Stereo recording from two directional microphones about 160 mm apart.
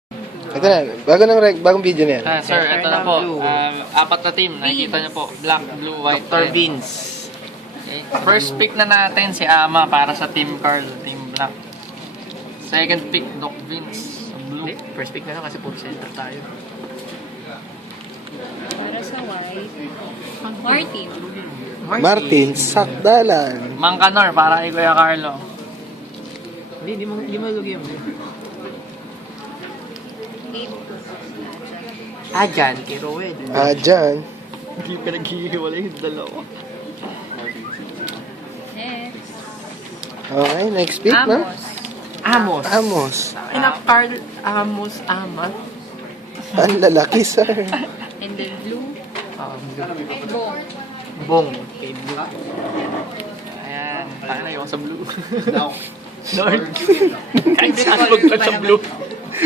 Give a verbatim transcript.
Ito na, bago ng bagong video na yan. Ah, sir, ito na po. Um, apat na team, nakikita niyo po. Black, blue, white, Doctor Vince. Okay. First pick na natin si Ama para sa Team Carl, Team Black. Second pick, Doc Vince, blue. Hindi, first pick na lang kasi puro center tayo. Para sa white, Martin. Martin, Martin Sakdalan. Mang Kanor para kay Kuya Carlo. Hindi, hindi mo, hindi mo lugi yun. Ah, dyan, kay Rowed. Ah, dyan. Hindi pa naghihiwala yung dalawa. Next. Okay, next pick na. Amos. Amos. Ina, Carl, Amos, Ama. Ang lalaki, sir. And then blue. Um, blue. Bong. Bong. Okay, blue. Ayan. Tayo na yung sa blue. No. Lord. Kahit saan magpa sa blue.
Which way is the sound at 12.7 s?
20° right (ahead or behind).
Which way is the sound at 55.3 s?
25° right (ahead or behind).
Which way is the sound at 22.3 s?
15° right (ahead or behind).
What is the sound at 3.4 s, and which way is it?
Speech, 35° right (ahead or behind).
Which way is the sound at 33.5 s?
20° right (ahead or behind).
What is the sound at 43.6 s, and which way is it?
A woman's voice, 25° left (ahead or behind).